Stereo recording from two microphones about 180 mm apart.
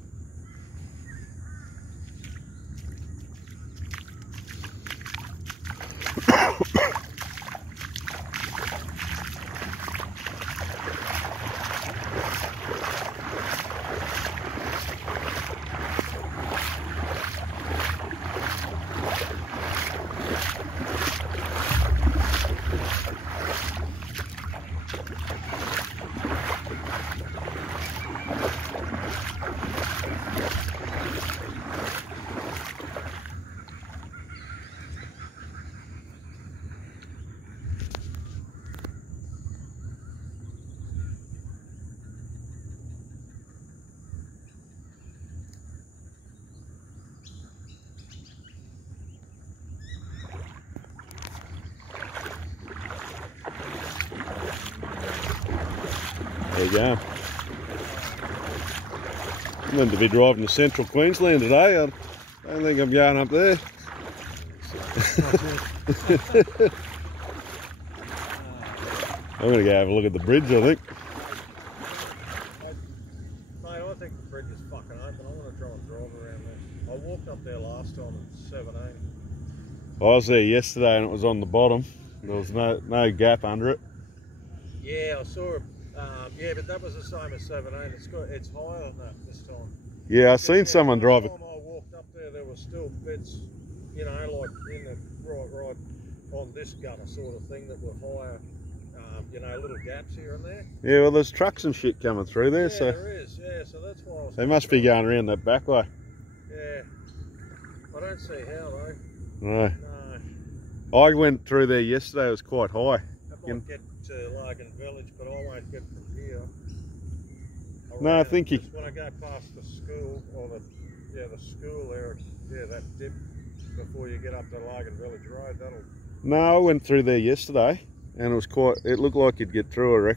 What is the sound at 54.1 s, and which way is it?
Boat, 10° right (ahead or behind).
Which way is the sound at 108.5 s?
70° left (ahead or behind).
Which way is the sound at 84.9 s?
60° left (ahead or behind).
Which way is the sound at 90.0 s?
20° left (ahead or behind).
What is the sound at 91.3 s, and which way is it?
Speech, 65° left (ahead or behind).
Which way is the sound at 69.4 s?
40° left (ahead or behind).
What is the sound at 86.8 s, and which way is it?
Speech, 60° left (ahead or behind).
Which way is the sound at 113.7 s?
65° left (ahead or behind).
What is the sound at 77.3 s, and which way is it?
Speech, 65° left (ahead or behind).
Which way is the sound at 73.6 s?
65° left (ahead or behind).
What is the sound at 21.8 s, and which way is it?
Boat, 15° right (ahead or behind).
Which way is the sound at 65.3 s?
40° left (ahead or behind).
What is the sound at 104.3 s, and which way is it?
Speech, 35° left (ahead or behind).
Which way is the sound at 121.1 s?
55° left (ahead or behind).